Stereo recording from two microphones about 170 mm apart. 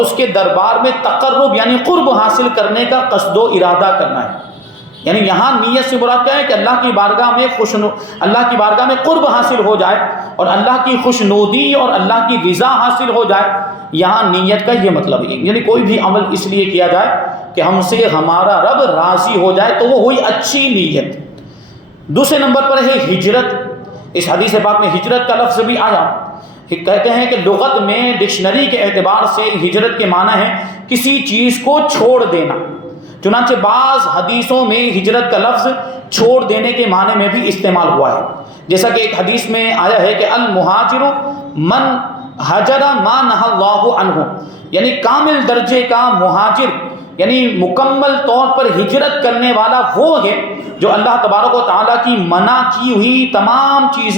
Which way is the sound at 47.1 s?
15° left (ahead or behind).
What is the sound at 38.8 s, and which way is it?
Speech, 25° left (ahead or behind).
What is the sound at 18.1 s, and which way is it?
A man's voice, 20° left (ahead or behind).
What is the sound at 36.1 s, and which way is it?
Speech, 25° left (ahead or behind).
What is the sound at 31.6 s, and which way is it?
A man's voice, 20° left (ahead or behind).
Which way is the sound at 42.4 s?
25° left (ahead or behind).